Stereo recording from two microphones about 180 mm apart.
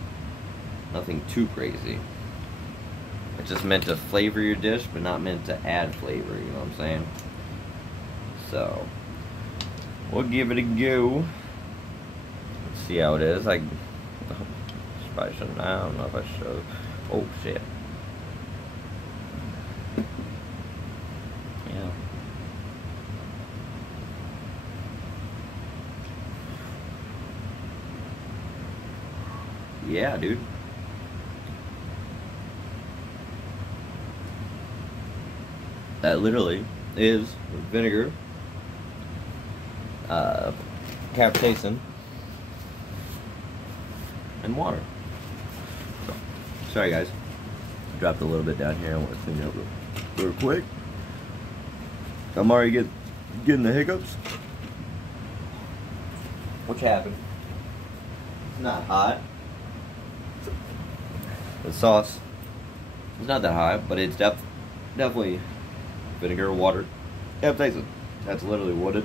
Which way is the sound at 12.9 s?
5° right (ahead or behind).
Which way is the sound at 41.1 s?
35° left (ahead or behind).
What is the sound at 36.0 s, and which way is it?
Speech, centre (ahead or behind).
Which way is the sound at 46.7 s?
5° right (ahead or behind).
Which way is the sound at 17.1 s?
5° right (ahead or behind).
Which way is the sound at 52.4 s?
10° right (ahead or behind).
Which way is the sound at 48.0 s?
15° right (ahead or behind).